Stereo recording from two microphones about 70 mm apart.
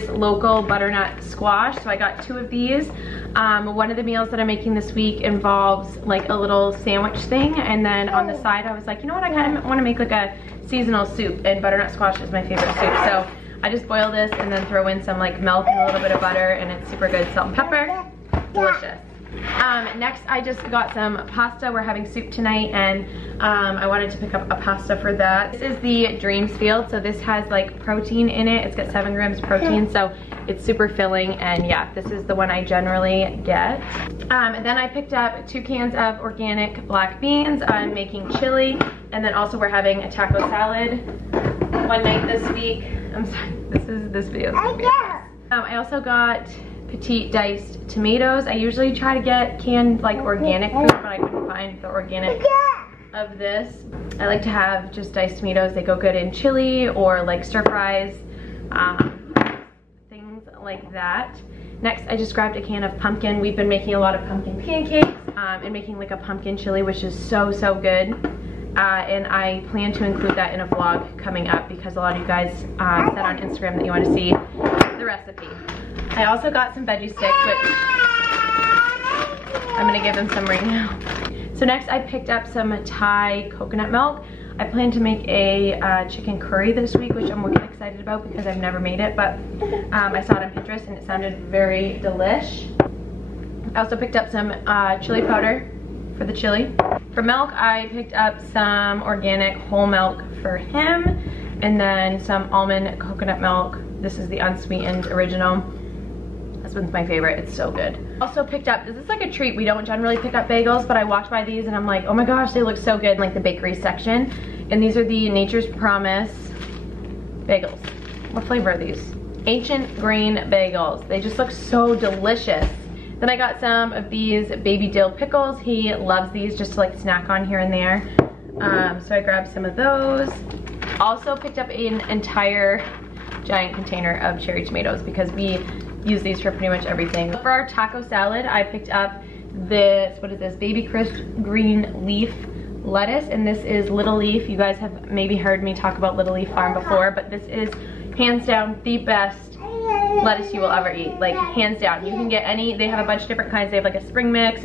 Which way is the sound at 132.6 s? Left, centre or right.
Left.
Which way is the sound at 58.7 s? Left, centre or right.
Left.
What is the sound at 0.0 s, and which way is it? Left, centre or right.
A woman's voice, left.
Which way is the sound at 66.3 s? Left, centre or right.
Left.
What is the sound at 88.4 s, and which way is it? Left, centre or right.
Chopping, left.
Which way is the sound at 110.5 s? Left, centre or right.
Left.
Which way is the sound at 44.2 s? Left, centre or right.
Left.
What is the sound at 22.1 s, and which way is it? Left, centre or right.
A woman's voice, left.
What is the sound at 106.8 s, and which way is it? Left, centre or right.
Chopping, left.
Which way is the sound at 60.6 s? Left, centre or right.
Left.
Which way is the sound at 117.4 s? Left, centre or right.
Left.